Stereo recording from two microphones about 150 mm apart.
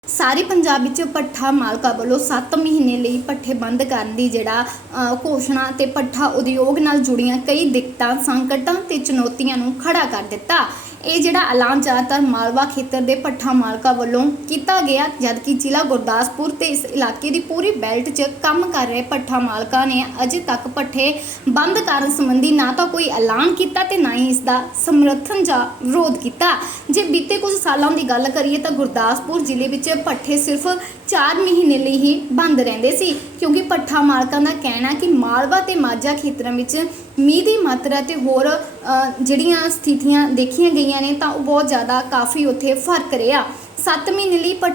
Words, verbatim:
ਸਾਰੇ ਪੰਜਾਬ ਵਿੱਚ ਭੱਠਾ ਮਾਲਕਾਂ ਵੱਲੋਂ ਸੱਤ ਮਹੀਨੇ ਲਈ ਭੱਠੇ ਬੰਦ ਕਰਨ ਦੀ ਜਿਹੜਾ ਘੋਸ਼ਣਾ ਅਤੇ ਭੱਠਾ ਉਦਯੋਗ ਨਾਲ ਜੁੜੀਆਂ ਕਈ ਦਿੱਕਤਾਂ, ਸੰਕਟਾਂ ਅਤੇ ਚੁਣੌਤੀਆਂ ਨੂੰ ਖੜਾ ਕਰ ਦਿੱਤਾ। ਇਹ ਜਿਹੜਾ ਐਲਾਨ ਜ਼ਿਆਦਾਤਰ ਮਾਲਵਾ ਖੇਤਰ ਦੇ ਭੱਠਾ ਮਾਲਕਾਂ ਵੱਲੋਂ ਕੀਤਾ ਗਿਆ, ਜਦਕਿ ਜ਼ਿਲ੍ਹਾ ਗੁਰਦਾਸਪੁਰ ਤੇ ਇਸ ਇਲਾਕੇ ਦੀ ਪੂਰੀ ਬੈਲਟ 'ਚ ਕੰਮ ਕਰ ਰਹੇ ਭੱਠਾ ਮਾਲਕਾਂ ਨੇ ਅਜੇ ਤੱਕ ਭੱਠੇ ਬੰਦ ਕਰਨ ਸੰਬੰਧੀ ਨਾ ਤਾਂ ਕੋਈ ਐਲਾਨ ਕੀਤਾ ਤੇ ਨਾ ਹੀ ਇਸ ਦਾ ਸਮਰਥਨ ਜਾਂ ਵਿਰੋਧ ਕੀਤਾ। ਜੇ ਬੀਤੇ ਕੁਝ ਸਾਲਾਂ ਦੀ ਗੱਲ ਕਰੀਏ ਤਾਂ ਗੁਰਦਾਸਪੁਰ ਜ਼ਿਲ੍ਹੇ ਵਿੱਚ ਭੱਠੇ ਸਿਰਫ ਚਾਰ ਮਹੀਨੇ ਲਈ ਹੀ ਬੰਦ ਰਹਿੰਦੇ ਸੀ, ਕਿਉਂਕਿ ਭੱਠਾ ਮਾਲਕਾਂ ਦਾ ਕਹਿਣਾ ਕਿ ਮਾਲਵਾ ਤੇ ਮਾਝਾ ਖੇਤਰਾਂ ਵਿੱਚ ਮੀਂਹ ਦੀ ਮਾਤਰਾ ਤੇ ਹੋਰ ਜਿਹੜੀਆਂ ਸਥਿਤੀਆਂ ਦੇਖੀਆਂ ਗਈਆਂ ਨੇ ਤਾਂ ਉਹ ਬਹੁਤ ਜ਼ਿਆਦਾ ਕਾਫੀ ਉੱਥੇ ਫਰਕ ਰਿਹਾ। ਸੱਤ ਮਹੀਨੇ ਲਈ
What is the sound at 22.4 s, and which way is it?
A woman's voice, 15° right (ahead or behind).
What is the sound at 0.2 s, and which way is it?
A woman's voice, 15° right (ahead or behind).